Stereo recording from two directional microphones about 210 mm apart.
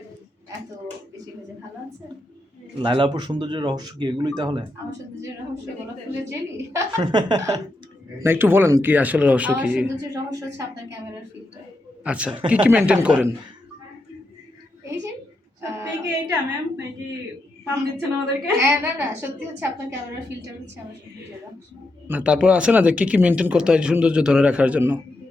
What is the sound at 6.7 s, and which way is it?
Speech, 20° right (ahead or behind).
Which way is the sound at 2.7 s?
25° right (ahead or behind).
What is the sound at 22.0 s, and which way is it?
A man's voice, 5° right (ahead or behind).